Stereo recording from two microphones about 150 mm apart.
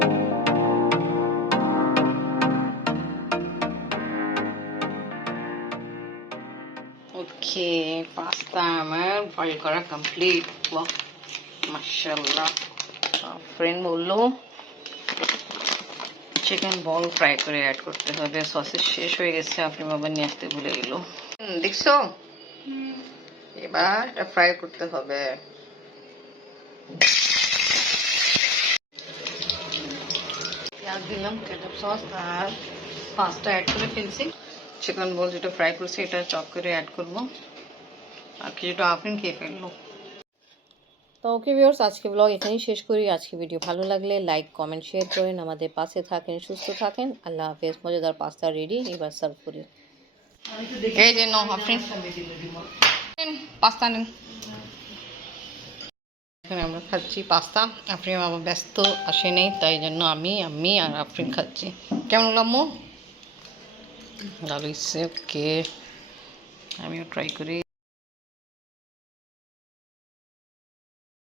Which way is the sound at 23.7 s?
5° right (ahead or behind).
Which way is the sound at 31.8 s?
Centre (ahead or behind).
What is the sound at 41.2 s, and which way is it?
Speech, 45° right (ahead or behind).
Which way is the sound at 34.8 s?
Centre (ahead or behind).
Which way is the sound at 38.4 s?
Centre (ahead or behind).